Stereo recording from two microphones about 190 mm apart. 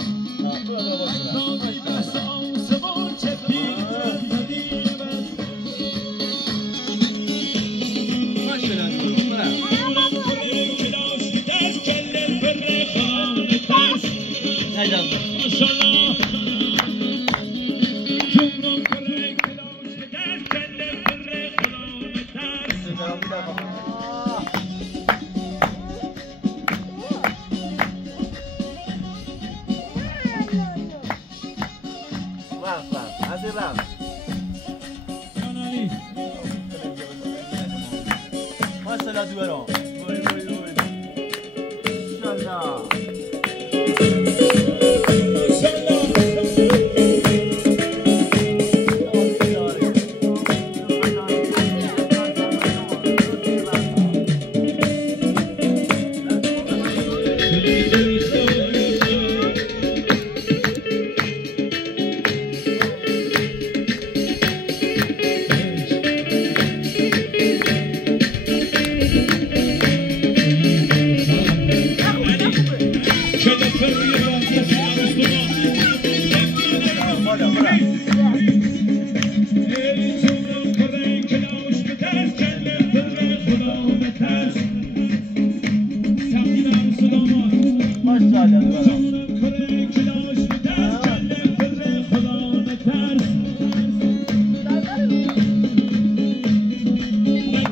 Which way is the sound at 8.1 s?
35° left (ahead or behind).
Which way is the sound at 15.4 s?
40° left (ahead or behind).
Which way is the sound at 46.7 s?
25° right (ahead or behind).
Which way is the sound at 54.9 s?
25° right (ahead or behind).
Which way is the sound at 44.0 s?
25° right (ahead or behind).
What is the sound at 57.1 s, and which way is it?
Music, 65° left (ahead or behind).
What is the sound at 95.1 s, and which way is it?
Music, 25° left (ahead or behind).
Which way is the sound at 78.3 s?
65° left (ahead or behind).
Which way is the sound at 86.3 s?
50° left (ahead or behind).